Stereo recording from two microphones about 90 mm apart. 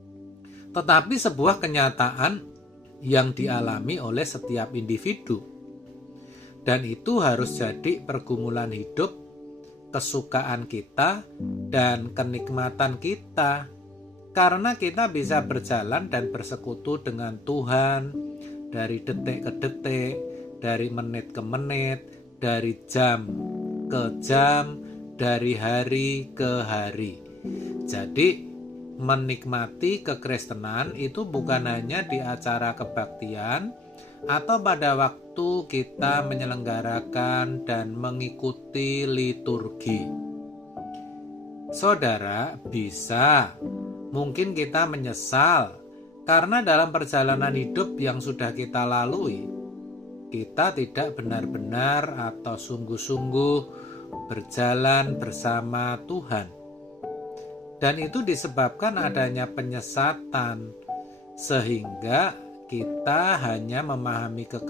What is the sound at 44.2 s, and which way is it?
Music, 25° left (ahead or behind).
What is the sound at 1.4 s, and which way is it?
Speech, 25° left (ahead or behind).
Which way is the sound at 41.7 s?
25° left (ahead or behind).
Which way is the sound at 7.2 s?
25° left (ahead or behind).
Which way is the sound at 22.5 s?
25° left (ahead or behind).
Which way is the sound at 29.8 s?
25° left (ahead or behind).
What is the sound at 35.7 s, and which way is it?
Mantra, 25° left (ahead or behind).